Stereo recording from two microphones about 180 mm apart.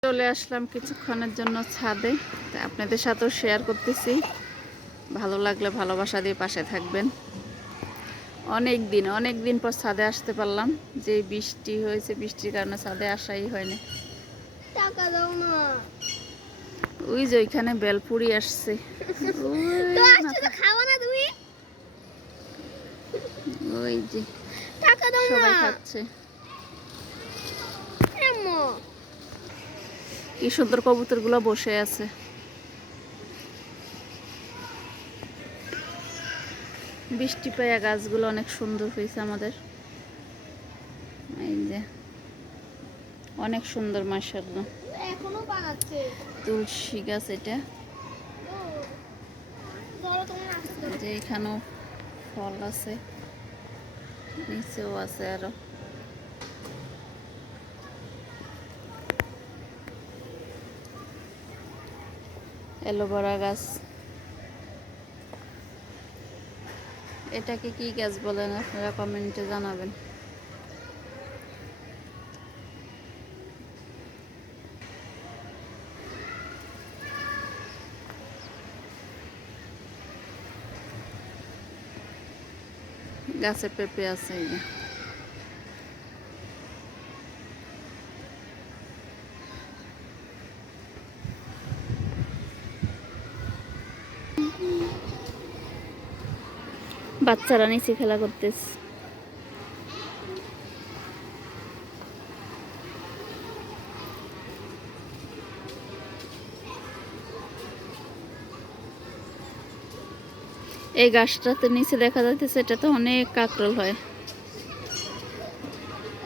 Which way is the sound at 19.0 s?
30° left (ahead or behind).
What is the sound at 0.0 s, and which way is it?
Speech, 5° right (ahead or behind).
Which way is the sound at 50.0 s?
45° right (ahead or behind).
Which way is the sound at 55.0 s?
Centre (ahead or behind).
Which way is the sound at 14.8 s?
40° left (ahead or behind).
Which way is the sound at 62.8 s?
Centre (ahead or behind).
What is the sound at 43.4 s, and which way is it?
Speech, 5° right (ahead or behind).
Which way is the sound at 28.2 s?
50° left (ahead or behind).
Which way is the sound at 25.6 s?
25° left (ahead or behind).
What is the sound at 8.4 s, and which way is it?
Speech, centre (ahead or behind).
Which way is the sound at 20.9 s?
35° left (ahead or behind).